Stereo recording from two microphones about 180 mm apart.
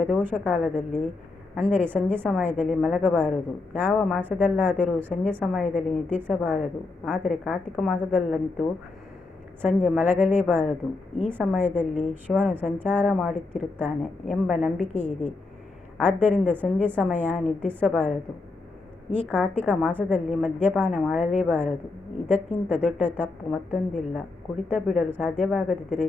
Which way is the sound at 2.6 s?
5° right (ahead or behind).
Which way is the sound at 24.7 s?
5° right (ahead or behind).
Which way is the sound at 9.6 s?
5° right (ahead or behind).